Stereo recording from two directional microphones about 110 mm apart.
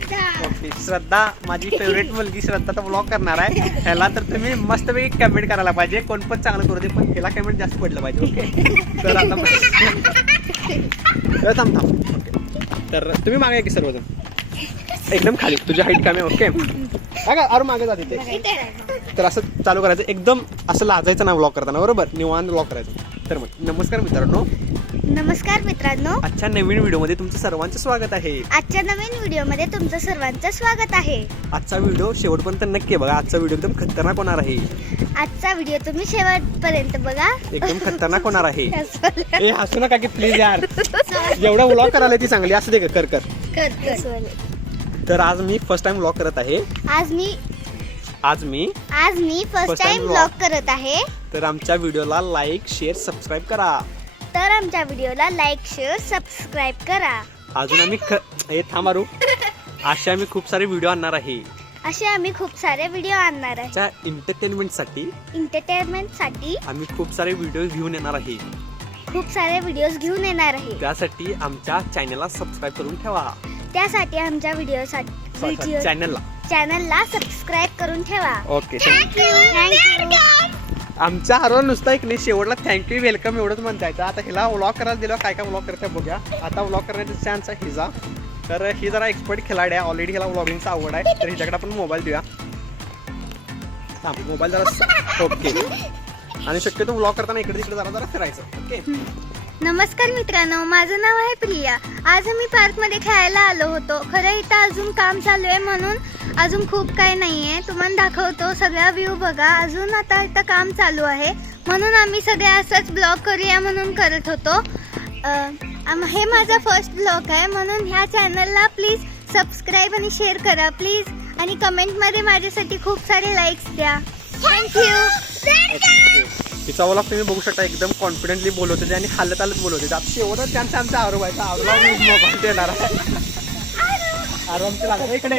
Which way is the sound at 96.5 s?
35° right (ahead or behind).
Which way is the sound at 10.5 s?
90° right.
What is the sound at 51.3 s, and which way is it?
Speech, 25° right (ahead or behind).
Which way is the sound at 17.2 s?
45° right (ahead or behind).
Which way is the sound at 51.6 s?
40° right (ahead or behind).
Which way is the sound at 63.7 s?
30° right (ahead or behind).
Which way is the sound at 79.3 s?
60° right (ahead or behind).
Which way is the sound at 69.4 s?
15° right (ahead or behind).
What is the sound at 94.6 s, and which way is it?
Speech, 35° right (ahead or behind).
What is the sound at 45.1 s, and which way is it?
Speech, 40° right (ahead or behind).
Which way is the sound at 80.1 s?
50° right (ahead or behind).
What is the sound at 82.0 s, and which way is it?
Speech, 5° left (ahead or behind).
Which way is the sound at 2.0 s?
Centre (ahead or behind).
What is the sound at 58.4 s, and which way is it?
Speech, 35° right (ahead or behind).